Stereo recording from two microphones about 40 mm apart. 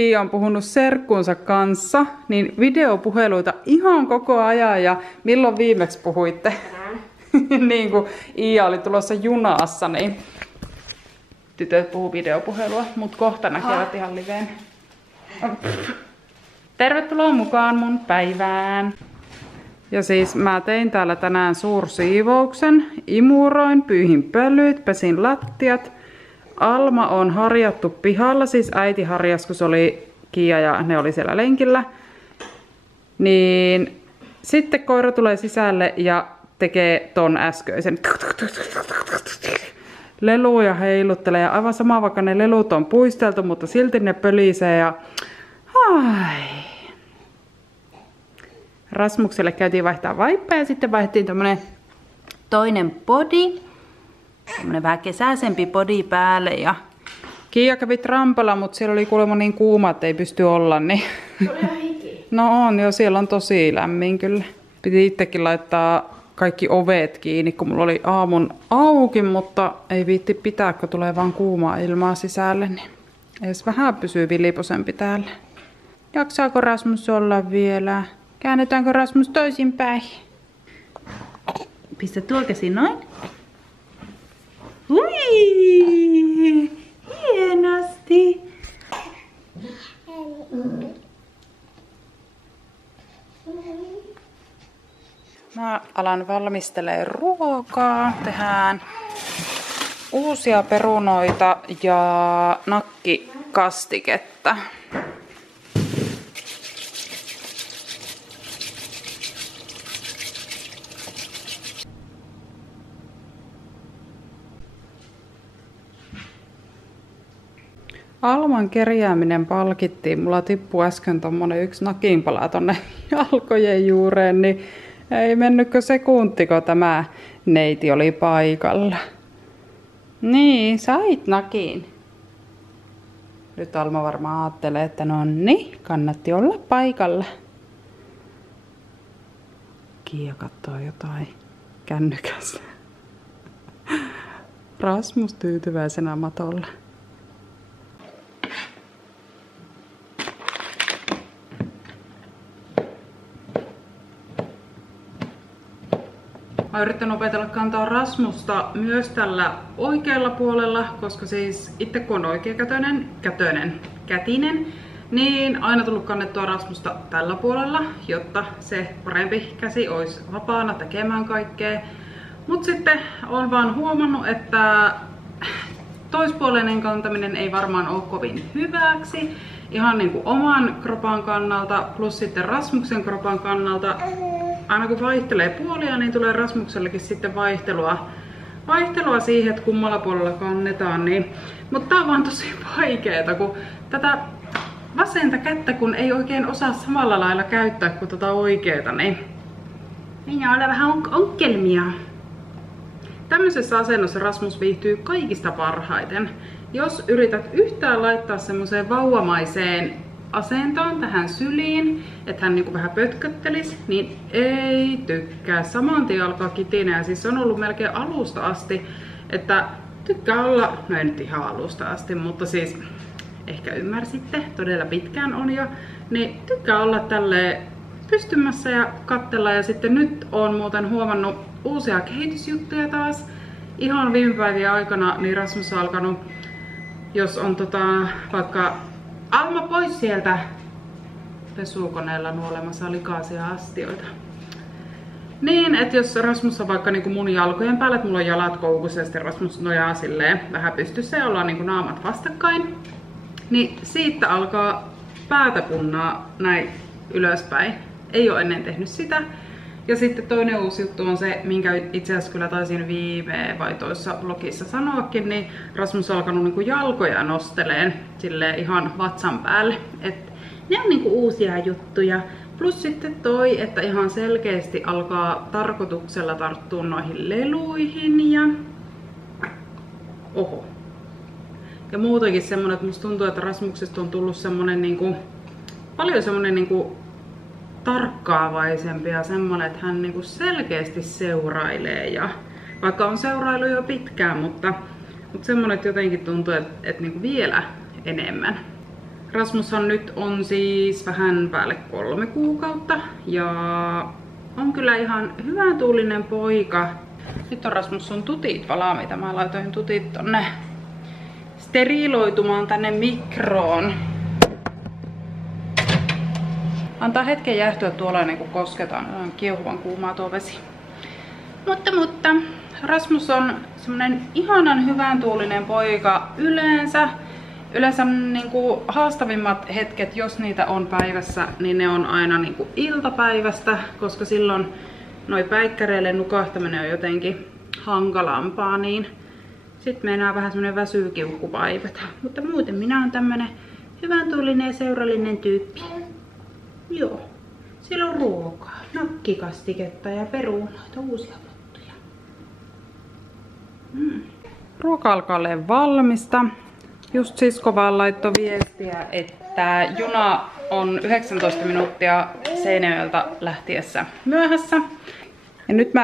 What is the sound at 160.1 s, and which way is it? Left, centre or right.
A woman's voice, centre.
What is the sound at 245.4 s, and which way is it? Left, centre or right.
Speech, centre.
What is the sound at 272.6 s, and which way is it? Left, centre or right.
A woman's voice, right.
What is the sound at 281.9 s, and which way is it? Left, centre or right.
Speech, centre.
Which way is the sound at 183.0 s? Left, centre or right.
Centre.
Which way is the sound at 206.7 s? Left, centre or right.
Right.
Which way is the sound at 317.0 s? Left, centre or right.
Right.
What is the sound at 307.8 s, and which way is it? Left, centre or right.
Speech, centre.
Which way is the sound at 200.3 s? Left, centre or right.
Centre.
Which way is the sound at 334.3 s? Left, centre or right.
Centre.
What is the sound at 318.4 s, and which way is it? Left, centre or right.
Speech, centre.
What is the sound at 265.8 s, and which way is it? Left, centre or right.
A woman's voice, right.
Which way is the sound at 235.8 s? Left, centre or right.
Centre.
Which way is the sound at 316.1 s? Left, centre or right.
Centre.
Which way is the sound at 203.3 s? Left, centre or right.
Right.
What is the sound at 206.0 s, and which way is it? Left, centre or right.
A woman's voice, centre.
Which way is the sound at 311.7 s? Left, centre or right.
Centre.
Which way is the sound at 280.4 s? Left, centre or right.
Centre.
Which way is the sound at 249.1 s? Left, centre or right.
Centre.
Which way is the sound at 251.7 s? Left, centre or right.
Centre.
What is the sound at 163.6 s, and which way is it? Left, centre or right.
A woman's voice, centre.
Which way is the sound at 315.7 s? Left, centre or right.
Centre.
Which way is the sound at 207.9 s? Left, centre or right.
Centre.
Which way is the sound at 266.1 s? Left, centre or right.
Centre.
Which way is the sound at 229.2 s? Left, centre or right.
Centre.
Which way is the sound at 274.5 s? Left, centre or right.
Centre.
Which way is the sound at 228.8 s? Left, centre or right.
Centre.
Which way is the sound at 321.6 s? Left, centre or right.
Centre.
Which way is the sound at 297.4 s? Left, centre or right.
Centre.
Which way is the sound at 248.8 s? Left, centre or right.
Right.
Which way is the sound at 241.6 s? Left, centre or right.
Centre.